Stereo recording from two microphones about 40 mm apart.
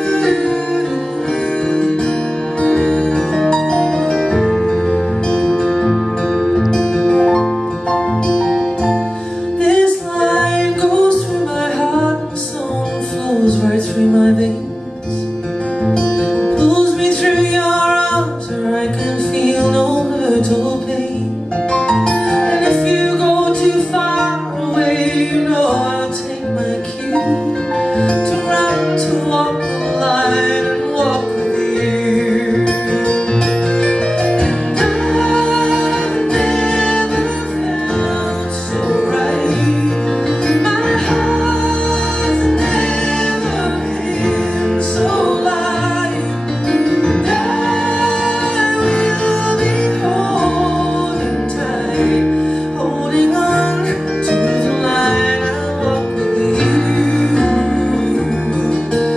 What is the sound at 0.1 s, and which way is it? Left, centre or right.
Music, centre.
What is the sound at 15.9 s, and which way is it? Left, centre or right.
Music, centre.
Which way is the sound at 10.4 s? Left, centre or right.
Centre.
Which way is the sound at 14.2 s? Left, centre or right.
Centre.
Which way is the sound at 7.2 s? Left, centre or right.
Left.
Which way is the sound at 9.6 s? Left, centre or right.
Left.